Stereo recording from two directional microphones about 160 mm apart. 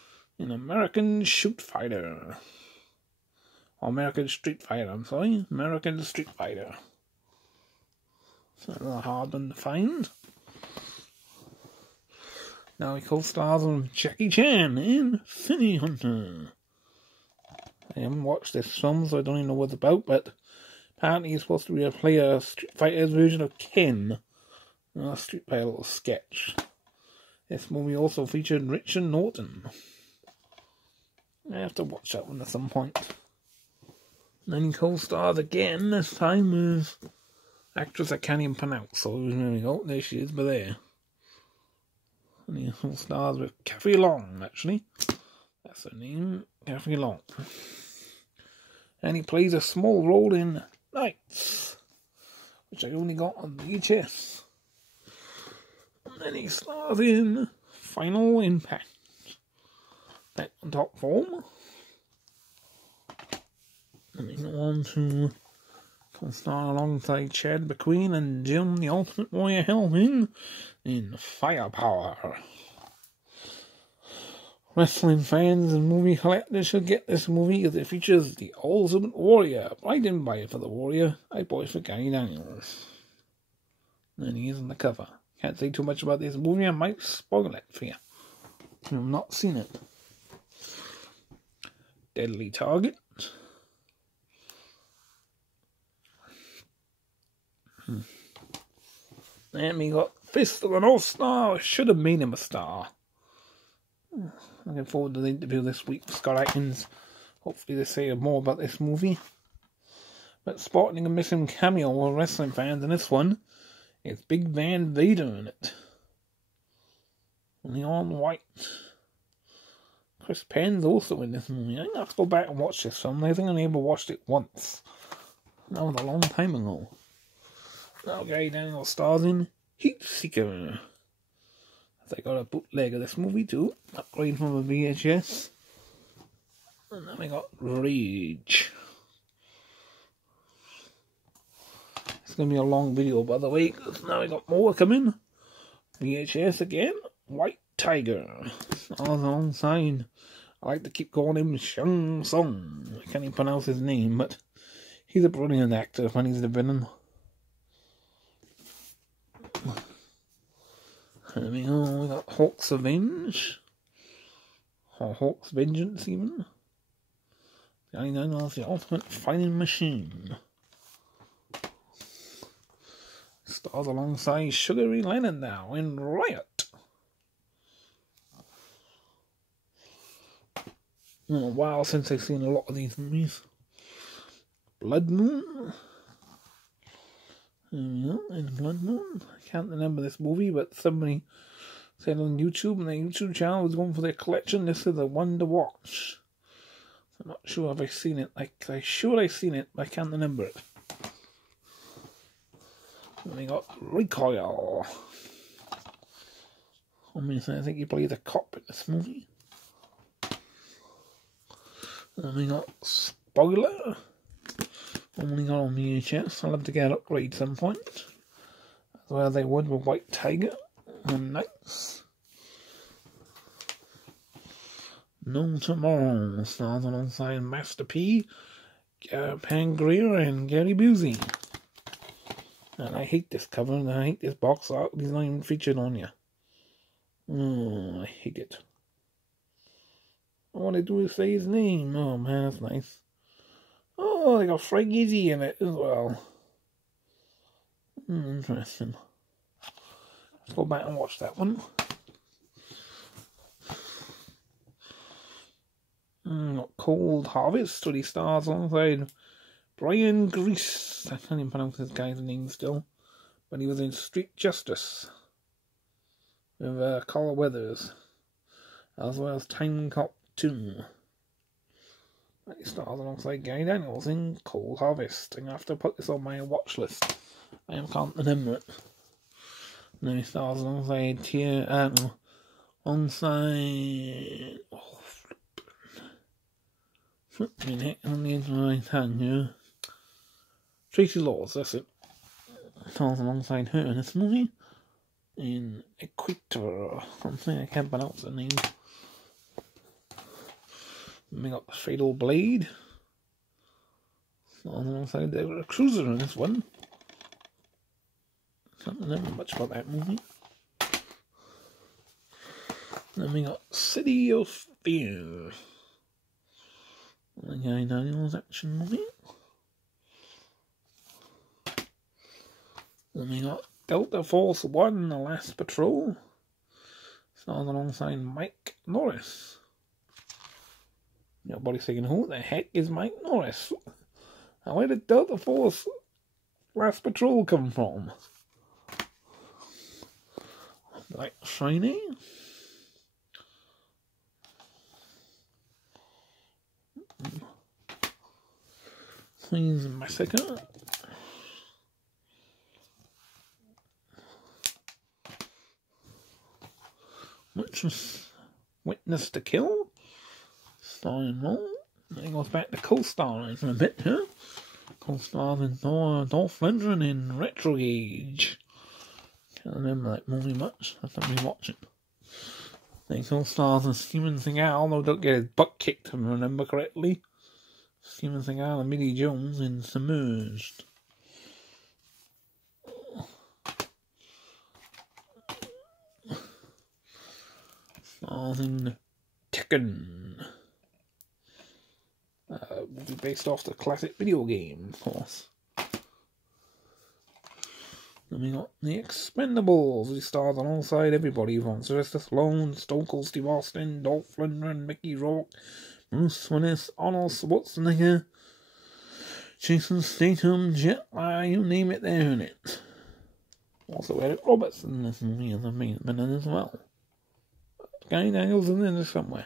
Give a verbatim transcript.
An American Shoot Fighter. American Street Fighter, I'm sorry. American Street Fighter. It's a little hard one to find. Now he co-stars with Jackie Chan in City Hunter. I haven't watched this film, so I don't even know what it's about, but apparently he's supposed to be a player, Street Fighter's version of Ken. A Street Fighter little sketch. This movie also featured Richard Norton. I have to watch that one at some point. And then he co-stars again, this time with actress I can't even pronounce, so there we go, there she is, but there. And he co-stars with Kathy Long, actually. That's her name, Kathy Long. And he plays a small role in Knights, which I only got on V H S. And then he stars in Final Impact. That on top form. And we go on to star alongside Chad McQueen and Jim the Ultimate Warrior Hellman in Firepower. Wrestling fans and movie collectors should get this movie as it features the Ultimate Warrior. But I didn't buy it for the Warrior, I bought it for Gary Daniels. And he is on the cover. Can't say too much about this movie, I might spoil it for you. I've not seen it. Deadly Target. Hmm. And we got Fist of an All-Star. Should have made him a star. Looking forward to the interview this week with Scott Adkins. Hopefully they say more about this movie. But spotting a missing cameo with wrestling fans in this one is Big Van Vader in it. Only on white. Chris Penn's also in this movie. I have to go back and watch this film. I think I only ever watched it once. That was a long time ago. Now Gary Daniels stars in Heat Seeker. I got a bootleg of this movie too. Upgrade from a V H S. And then we got Rage. It's going to be a long video, by the way, because now we got more coming. V H S again. White Tiger. Alongside, I like to keep calling him Shang Tsung. I can't even pronounce his name, but he's a brilliant actor when he's the villain. There we go, we got Hawk's Revenge. Or Hawk's Vengeance, even. I know the Ultimate Fighting Machine. Stars alongside Sugar Ray Leonard now in Riot. In a while since I've seen a lot of these movies. Blood Moon. There we go, in Blood Moon. I can't remember this movie, but somebody said on YouTube, and their YouTube channel was going for their collection. This is the one to watch. I'm not sure if I've seen it. Like, I'm sure I've seen it, but I can't remember it. And we got Recoil. I mean, I think he played a cop in this movie. And we got Spoiler. Only got on V H S. I'll have to get an upgrade some point. As well as they would with White Tiger and Nights. No Tomorrow stars alongside Master P, Pam Grier, and Gary Busey. And I hate this cover, and I hate this box art. He's not even featured on you. Oh, I hate it. All they do is say his name. Oh man, that's nice. Oh, they got Frank Easy in it as well. Mm, interesting. Let's go back and watch that one. Mm, Cold Harvest, three stars alongside Brian Grease. I can't even pronounce this guy's name still. But he was in Street Justice with uh, Carl Weathers, as well as Time Cop two. He stars alongside Guy Daniels in Cold Harvest. I'm going to have to put this on my watch list. I am can't remember it. And then he stars alongside Tia and uh, alongside oh flip a minute on the edge of my hand here. Tracy Lords, that's it. Stars alongside her in this movie. In Equator. Something I can't pronounce the name. And we got the Fatal Blade. Alongside the Cruiser in this one. Can't remember much about that movie. Then we got City of Fear. The Guy Daniels action movie. Then we got Delta Force One, The Last Patrol. Stars alongside Mike Norris. Nobody's thinking, who the heck is Mike Norris? And where did Delta Force Last Patrol come from? Black Friday. Queen's Massacre. Which was Witness to Kill. Starring role. Then it goes back to co-starring for a bit here. Co-starring Dolph Lundgren in Retro Age. Can't remember that movie much. I have to rewatch it. Then co-stars in Steven Seagal, although don't get his butt kicked if I remember correctly. Steven Seagal and Millie Jones in Submerged. Stars in Tekken. Uh, will be based off the classic video game, of course. Then we got The Expendables, who stars alongside everybody from Sylvester Stallone, Stone Cold Steve Austin, Dolph Lundgren, Mickey Rourke, Bruce Willis, Arnold Schwarzenegger, Jason Statham, Jet Li, you name it, they're in it. Also Eric Roberts in this movie as a main villain as well. Guy Daniels in there somewhere.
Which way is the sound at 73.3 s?
15° right (ahead or behind).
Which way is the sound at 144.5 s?
15° right (ahead or behind).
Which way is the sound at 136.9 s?
15° right (ahead or behind).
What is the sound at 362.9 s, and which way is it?
Speech, 5° left (ahead or behind).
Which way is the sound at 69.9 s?
10° right (ahead or behind).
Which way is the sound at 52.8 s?
20° right (ahead or behind).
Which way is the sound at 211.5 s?
Centre (ahead or behind).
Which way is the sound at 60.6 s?
10° right (ahead or behind).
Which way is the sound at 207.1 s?
Centre (ahead or behind).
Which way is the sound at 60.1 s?
10° right (ahead or behind).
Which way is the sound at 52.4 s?
20° right (ahead or behind).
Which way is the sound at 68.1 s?
15° right (ahead or behind).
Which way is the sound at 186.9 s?
5° right (ahead or behind).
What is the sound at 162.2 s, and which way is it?
Speech, 5° right (ahead or behind).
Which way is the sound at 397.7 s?
5° left (ahead or behind).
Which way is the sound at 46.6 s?
10° right (ahead or behind).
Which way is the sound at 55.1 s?
10° right (ahead or behind).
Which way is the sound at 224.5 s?
15° right (ahead or behind).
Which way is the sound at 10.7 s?
10° right (ahead or behind).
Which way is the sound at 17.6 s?
5° right (ahead or behind).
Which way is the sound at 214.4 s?
15° right (ahead or behind).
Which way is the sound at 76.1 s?
10° right (ahead or behind).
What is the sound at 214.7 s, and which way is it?
Speech, 10° right (ahead or behind).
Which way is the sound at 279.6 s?
5° right (ahead or behind).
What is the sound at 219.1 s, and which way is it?
Speech, 5° right (ahead or behind).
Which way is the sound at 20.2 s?
10° right (ahead or behind).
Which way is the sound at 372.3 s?
Centre (ahead or behind).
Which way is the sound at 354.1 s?
5° right (ahead or behind).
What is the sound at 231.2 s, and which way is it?
Crumpling, 20° right (ahead or behind).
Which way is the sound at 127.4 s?
20° right (ahead or behind).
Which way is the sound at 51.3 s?
10° right (ahead or behind).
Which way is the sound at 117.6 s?
10° right (ahead or behind).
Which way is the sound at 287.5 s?
10° right (ahead or behind).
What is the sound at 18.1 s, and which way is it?
Speech, 5° right (ahead or behind).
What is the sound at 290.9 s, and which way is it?
Speech, 5° right (ahead or behind).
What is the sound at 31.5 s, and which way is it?
Speech, 10° right (ahead or behind).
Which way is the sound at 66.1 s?
20° right (ahead or behind).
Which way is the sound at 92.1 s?
10° right (ahead or behind).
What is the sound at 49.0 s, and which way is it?
Speech, 15° right (ahead or behind).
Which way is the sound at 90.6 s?
10° right (ahead or behind).